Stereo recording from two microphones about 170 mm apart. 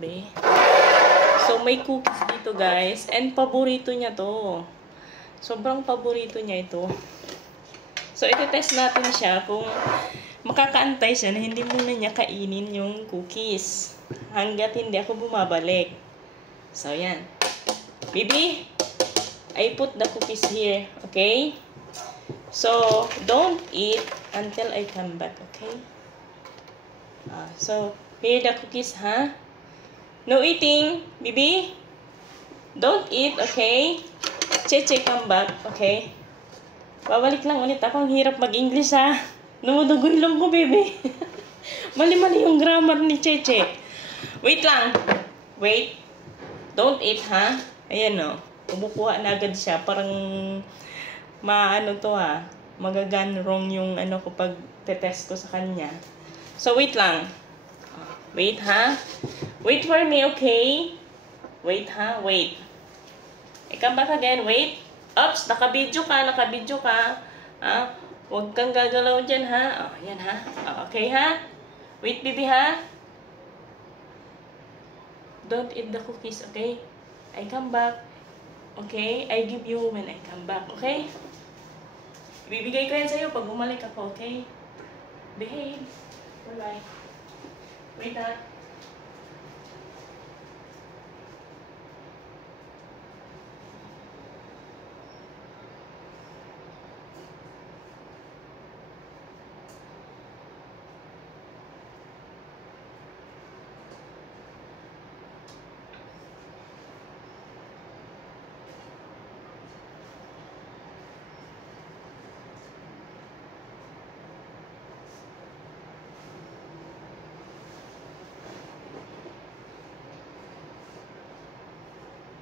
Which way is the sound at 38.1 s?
40° left (ahead or behind).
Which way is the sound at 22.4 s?
35° left (ahead or behind).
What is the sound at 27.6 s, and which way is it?
A woman's voice, 35° left (ahead or behind).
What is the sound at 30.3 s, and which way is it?
A woman's voice, 35° left (ahead or behind).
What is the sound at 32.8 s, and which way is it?
A woman's voice, 35° left (ahead or behind).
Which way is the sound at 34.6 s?
35° left (ahead or behind).